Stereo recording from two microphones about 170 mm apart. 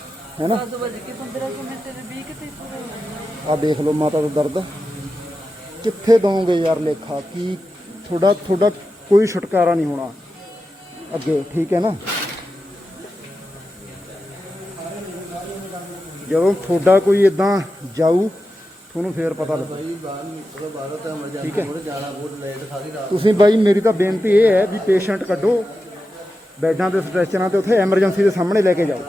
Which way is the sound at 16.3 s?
5° right (ahead or behind).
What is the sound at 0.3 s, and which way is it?
A man's voice, 30° right (ahead or behind).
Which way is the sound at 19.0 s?
5° right (ahead or behind).